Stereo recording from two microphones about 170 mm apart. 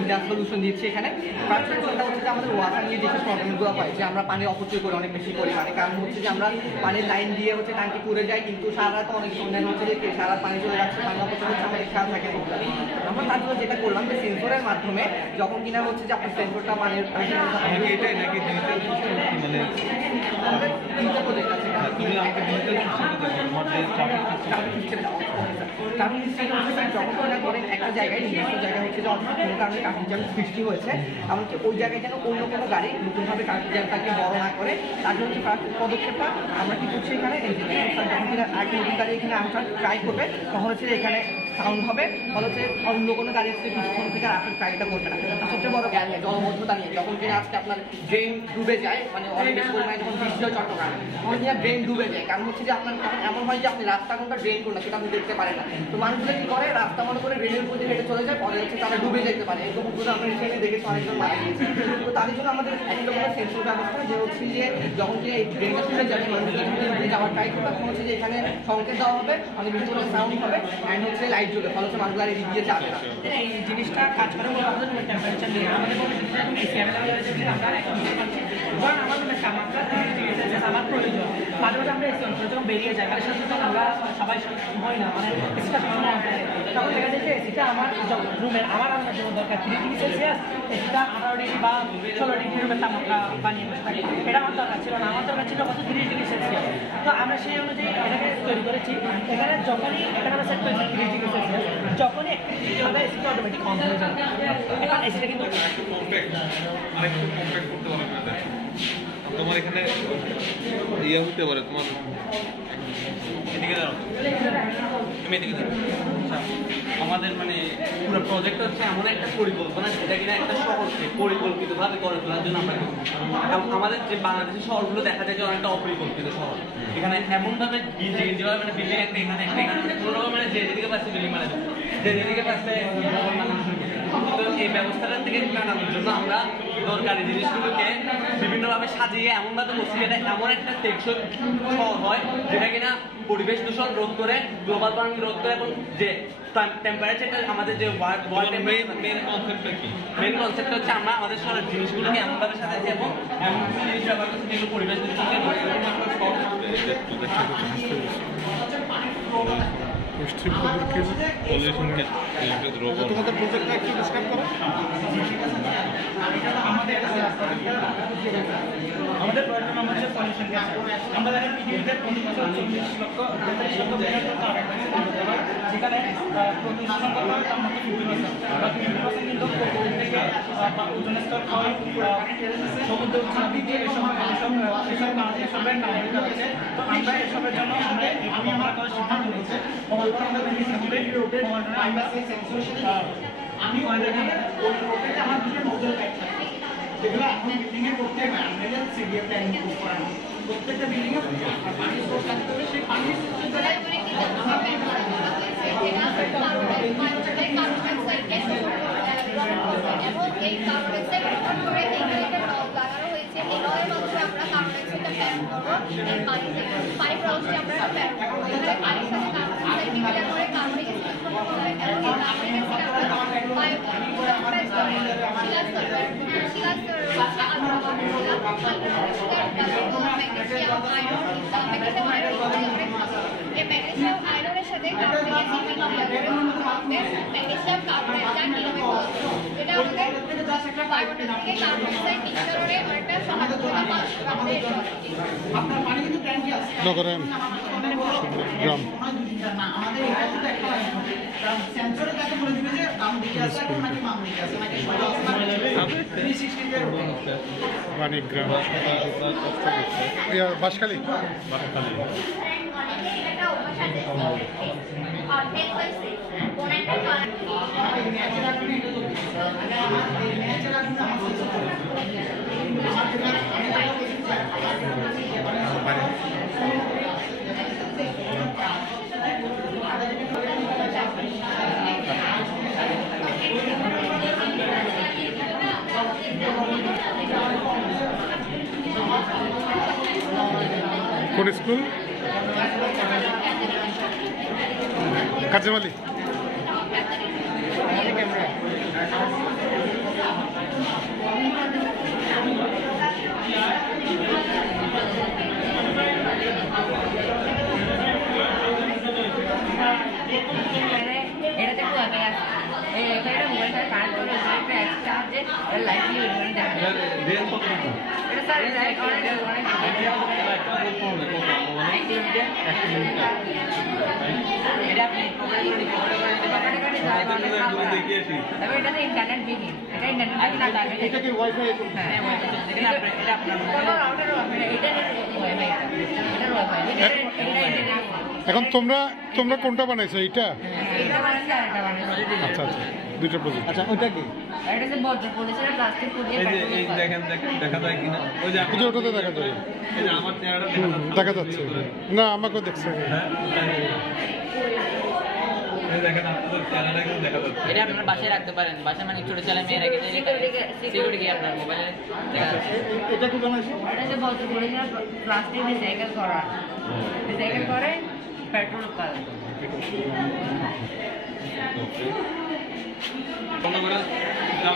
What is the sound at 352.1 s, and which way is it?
Speech, 25° right (ahead or behind).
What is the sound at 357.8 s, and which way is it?
Speech, 30° right (ahead or behind).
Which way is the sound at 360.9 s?
30° right (ahead or behind).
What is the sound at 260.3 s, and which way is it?
Speech, 30° right (ahead or behind).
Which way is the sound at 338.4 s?
25° right (ahead or behind).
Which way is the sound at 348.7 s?
30° right (ahead or behind).